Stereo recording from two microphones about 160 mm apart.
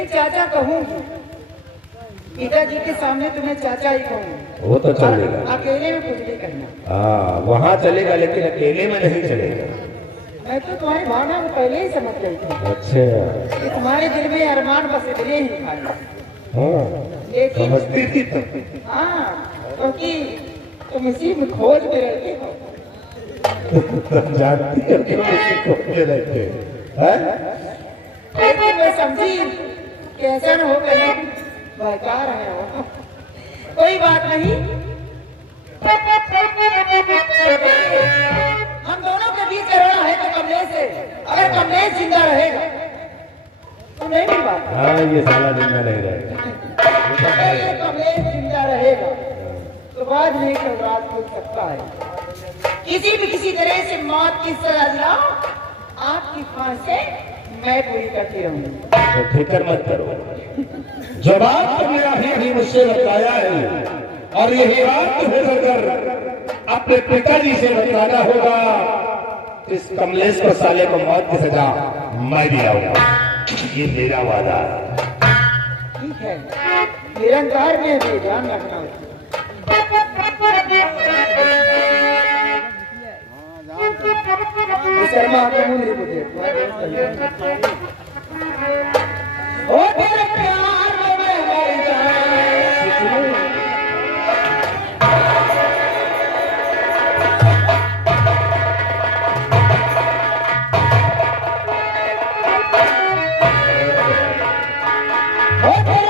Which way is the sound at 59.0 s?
35° left (ahead or behind).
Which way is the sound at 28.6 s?
35° left (ahead or behind).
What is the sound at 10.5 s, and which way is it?
A woman's voice, 35° left (ahead or behind).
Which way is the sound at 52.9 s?
35° left (ahead or behind).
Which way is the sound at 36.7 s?
35° left (ahead or behind).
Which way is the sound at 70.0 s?
35° left (ahead or behind).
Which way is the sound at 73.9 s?
35° left (ahead or behind).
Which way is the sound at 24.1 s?
35° left (ahead or behind).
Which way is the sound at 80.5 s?
35° left (ahead or behind).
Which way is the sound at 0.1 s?
35° left (ahead or behind).